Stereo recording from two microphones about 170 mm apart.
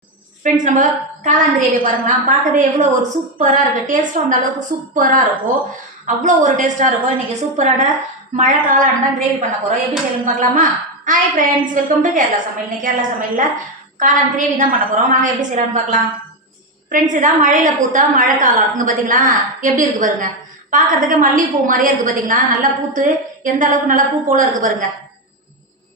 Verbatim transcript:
Friends, நம்ம காளான் gravy பாருங்களேன், பார்க்கவே எவ்வளோ ஒரு சூப்பராக இருக்குது. டேஸ்ட்டும் அந்த அளவுக்கு சூப்பராக இருக்கும், அவ்வளோ ஒரு டேஸ்ட்டாக இருக்கும். இன்றைக்கி சூப்பரான மழை காளான் தான் கிரேவி பண்ண போகிறோம். எப்படி செய்யணும்னு பார்க்கலாமா? Hi friends, welcome to Kerala சமையல். இன்னைக்கு கேரளா சமையலில் காளான் கிரேவி தான் பண்ண போகிறோம். நாங்கள் எப்படி செய்யலான்னு பார்க்கலாம். ஃப்ரெண்ட்ஸ், இதான் மழையில் பூத்தா மழை காளான். இங்கே பார்த்தீங்களா எப்படி இருக்குது பாருங்கள். பார்க்குறதுக்கு மல்லிகைப்பூ மாதிரியே இருக்குது பார்த்தீங்களா. நல்லா பூத்து எந்த அளவுக்கு நல்லா பூ போல் இருக்குது பாருங்கள்.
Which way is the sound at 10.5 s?
50° right (ahead or behind).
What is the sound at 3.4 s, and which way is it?
A woman's voice, 50° right (ahead or behind).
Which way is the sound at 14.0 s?
50° right (ahead or behind).